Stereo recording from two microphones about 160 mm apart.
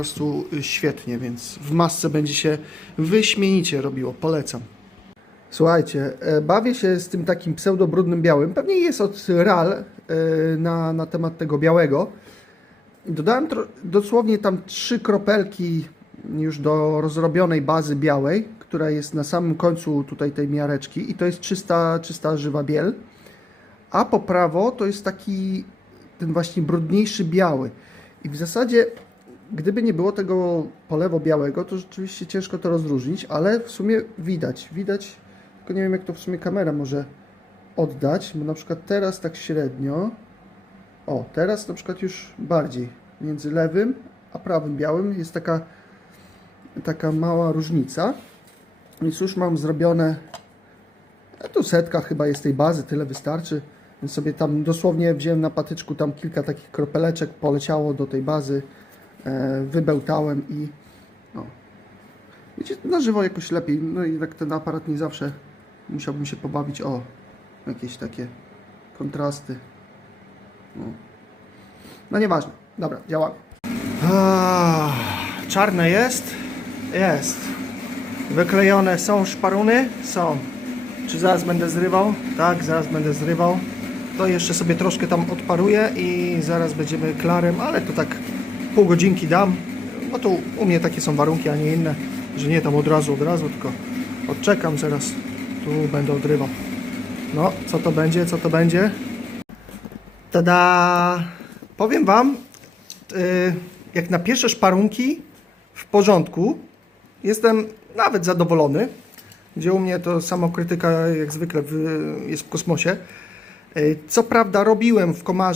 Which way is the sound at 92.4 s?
5° right (ahead or behind).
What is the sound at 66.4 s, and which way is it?
Speech, centre (ahead or behind).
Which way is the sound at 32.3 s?
5° left (ahead or behind).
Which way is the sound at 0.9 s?
5° right (ahead or behind).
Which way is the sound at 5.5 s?
20° left (ahead or behind).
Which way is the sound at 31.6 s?
25° left (ahead or behind).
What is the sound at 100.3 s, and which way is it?
Speech, 5° right (ahead or behind).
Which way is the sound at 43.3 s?
10° left (ahead or behind).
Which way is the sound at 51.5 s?
10° left (ahead or behind).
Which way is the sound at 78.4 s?
5° right (ahead or behind).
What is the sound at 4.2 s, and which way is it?
Speech, 15° right (ahead or behind).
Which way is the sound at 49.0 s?
15° left (ahead or behind).